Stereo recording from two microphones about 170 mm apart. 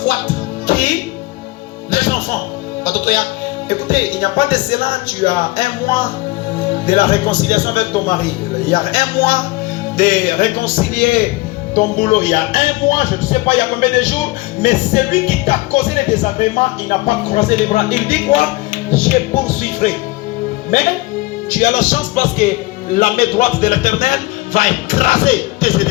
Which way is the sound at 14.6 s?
45° left (ahead or behind).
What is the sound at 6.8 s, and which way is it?
A man's voice, 55° left (ahead or behind).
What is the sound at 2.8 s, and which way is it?
Speech, 60° left (ahead or behind).